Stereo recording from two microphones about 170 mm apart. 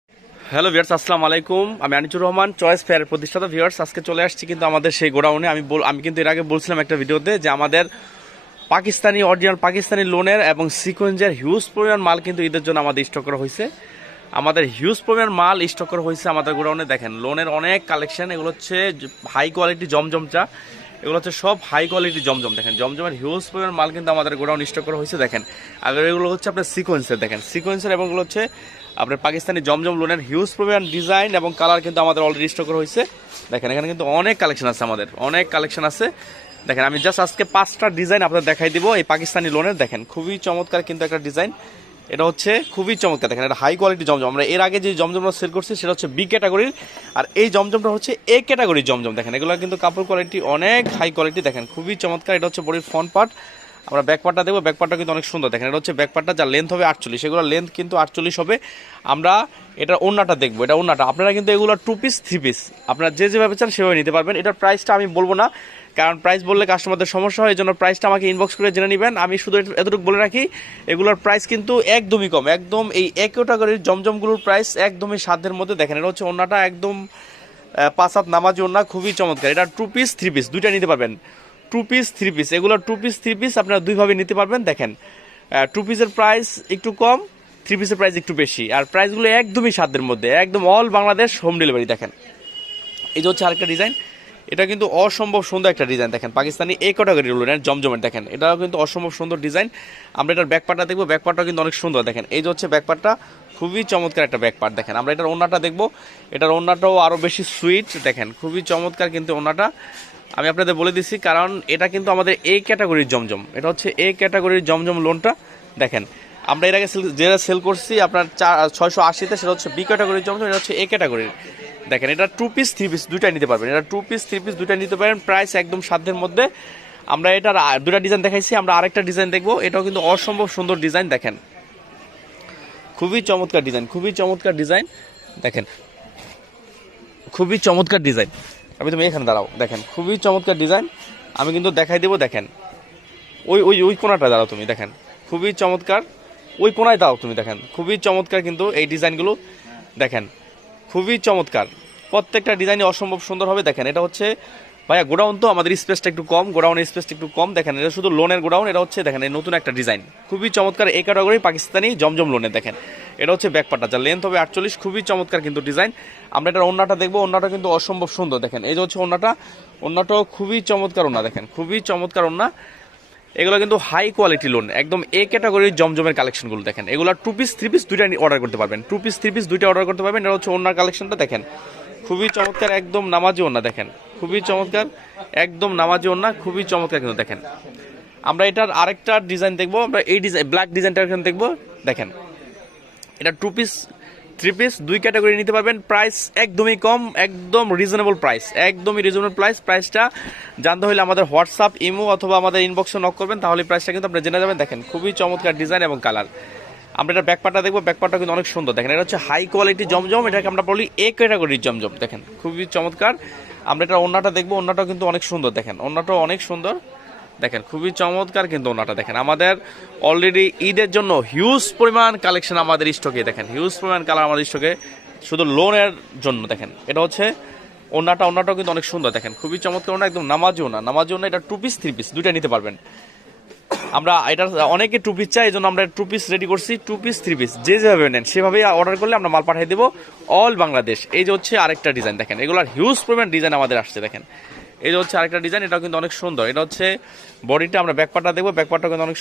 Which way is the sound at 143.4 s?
10° left (ahead or behind).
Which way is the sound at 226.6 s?
10° left (ahead or behind).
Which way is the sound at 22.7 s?
5° right (ahead or behind).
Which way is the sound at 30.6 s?
Centre (ahead or behind).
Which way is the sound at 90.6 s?
10° left (ahead or behind).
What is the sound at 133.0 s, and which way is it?
Speech, 5° right (ahead or behind).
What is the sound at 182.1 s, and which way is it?
A man's voice, 5° left (ahead or behind).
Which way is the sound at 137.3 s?
10° left (ahead or behind).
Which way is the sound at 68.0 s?
5° left (ahead or behind).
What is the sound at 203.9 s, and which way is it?
A man's voice, 5° left (ahead or behind).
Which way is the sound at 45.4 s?
5° left (ahead or behind).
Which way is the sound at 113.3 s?
10° left (ahead or behind).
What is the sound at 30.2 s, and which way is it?
A man's voice, 15° left (ahead or behind).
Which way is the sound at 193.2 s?
10° left (ahead or behind).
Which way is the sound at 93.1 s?
Centre (ahead or behind).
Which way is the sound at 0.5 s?
5° left (ahead or behind).